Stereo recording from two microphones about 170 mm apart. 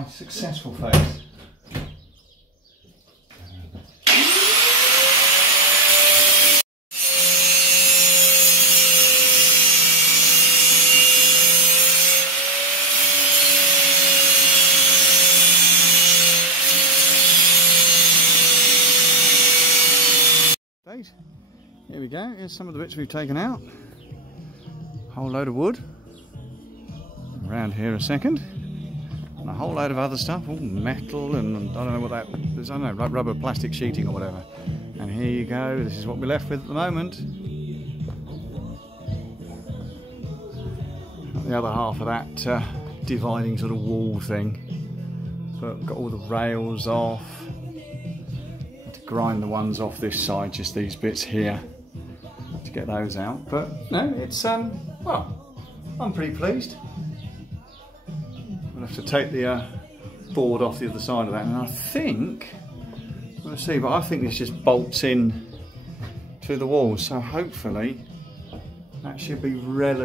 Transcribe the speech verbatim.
Successful phase. Here we go, here's some of the bits we've taken out. Whole load of wood. Around here a second. And a whole load of other stuff, all metal and I don't know what that is, I don't know, like rubber plastic sheeting or whatever. And here you go, this is what we're left with at the moment. The other half of that uh, dividing sort of wall thing. But we've got all the rails off. Grind the ones off this side, just these bits here, to get those out. But no, it's um well, I'm pretty pleased. I'll have to take the uh, board off the other side of that, and I think we'll see. But I think this just bolts in to the wall, so hopefully that should be relatively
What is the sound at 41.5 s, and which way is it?
Speech, 5° left (ahead or behind).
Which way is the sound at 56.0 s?
5° left (ahead or behind).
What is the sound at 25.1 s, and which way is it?
Speech, 5° left (ahead or behind).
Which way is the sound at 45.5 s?
10° left (ahead or behind).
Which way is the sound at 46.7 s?
5° left (ahead or behind).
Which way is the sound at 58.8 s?
5° left (ahead or behind).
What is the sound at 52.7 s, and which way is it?
Speech, 15° left (ahead or behind).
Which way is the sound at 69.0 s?
5° right (ahead or behind).